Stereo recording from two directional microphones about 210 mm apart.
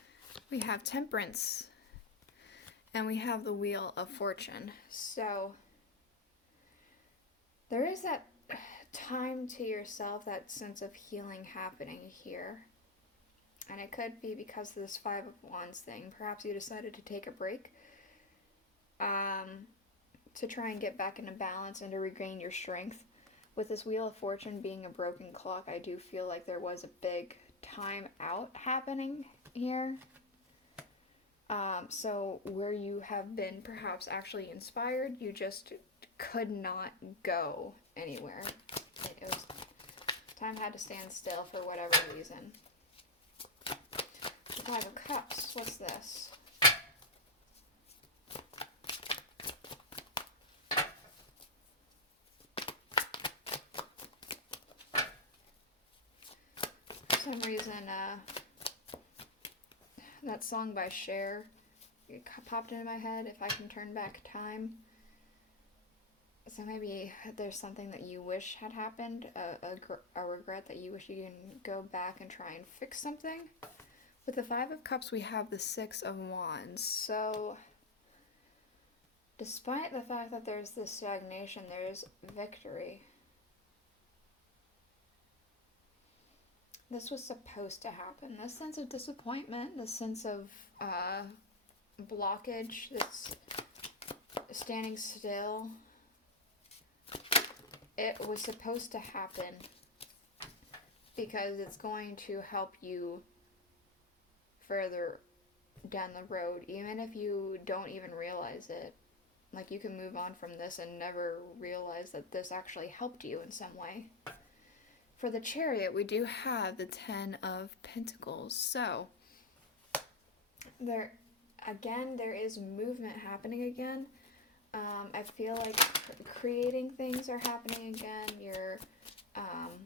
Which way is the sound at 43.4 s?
25° left (ahead or behind).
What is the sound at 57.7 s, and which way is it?
Shuffling cards, 35° left (ahead or behind).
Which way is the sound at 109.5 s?
40° left (ahead or behind).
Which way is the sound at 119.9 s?
5° left (ahead or behind).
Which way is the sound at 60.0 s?
40° left (ahead or behind).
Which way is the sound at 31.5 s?
30° left (ahead or behind).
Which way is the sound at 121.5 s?
35° left (ahead or behind).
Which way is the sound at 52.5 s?
25° left (ahead or behind).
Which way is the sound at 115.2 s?
35° left (ahead or behind).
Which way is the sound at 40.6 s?
35° left (ahead or behind).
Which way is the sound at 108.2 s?
40° left (ahead or behind).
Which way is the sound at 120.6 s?
35° left (ahead or behind).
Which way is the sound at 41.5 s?
20° left (ahead or behind).